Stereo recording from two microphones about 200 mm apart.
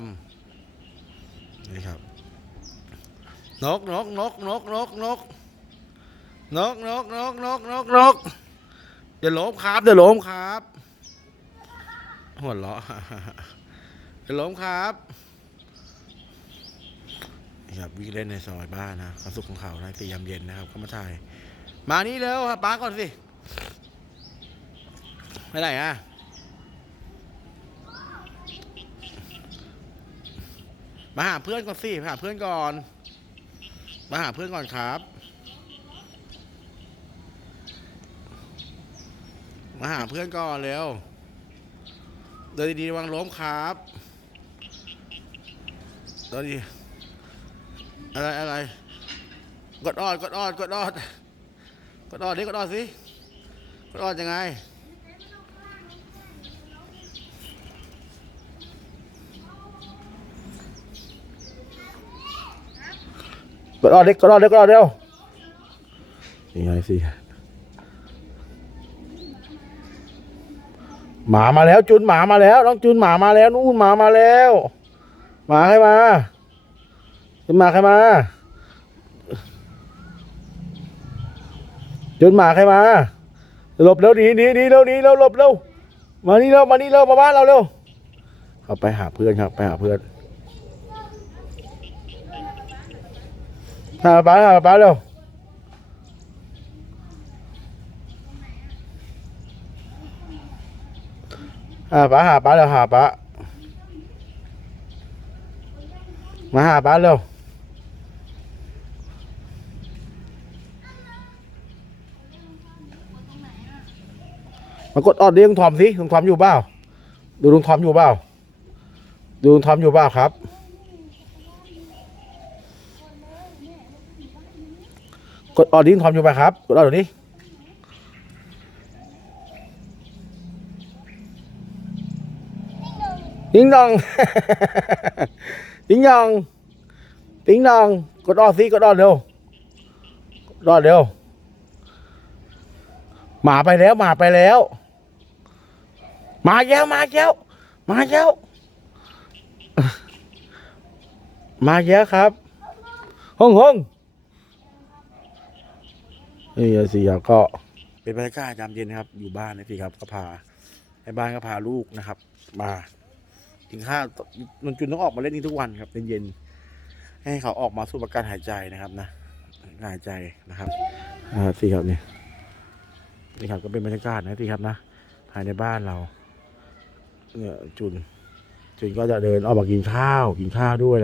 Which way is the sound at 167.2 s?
5° right (ahead or behind).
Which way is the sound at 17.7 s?
Centre (ahead or behind).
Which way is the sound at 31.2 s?
5° right (ahead or behind).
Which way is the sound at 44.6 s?
45° left (ahead or behind).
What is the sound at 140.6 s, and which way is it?
Speech, centre (ahead or behind).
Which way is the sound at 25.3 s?
Centre (ahead or behind).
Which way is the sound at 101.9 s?
Centre (ahead or behind).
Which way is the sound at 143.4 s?
Centre (ahead or behind).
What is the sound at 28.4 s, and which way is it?
Bird, 40° left (ahead or behind).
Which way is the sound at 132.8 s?
Centre (ahead or behind).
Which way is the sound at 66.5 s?
Centre (ahead or behind).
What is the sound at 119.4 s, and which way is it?
A man's voice, centre (ahead or behind).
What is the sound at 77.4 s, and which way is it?
A man's voice, centre (ahead or behind).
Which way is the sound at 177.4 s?
5° left (ahead or behind).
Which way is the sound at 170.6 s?
Centre (ahead or behind).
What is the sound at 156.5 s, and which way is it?
A man's voice, centre (ahead or behind).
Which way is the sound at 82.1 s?
Centre (ahead or behind).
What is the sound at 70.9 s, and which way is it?
A man's voice, centre (ahead or behind).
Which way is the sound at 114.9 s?
Centre (ahead or behind).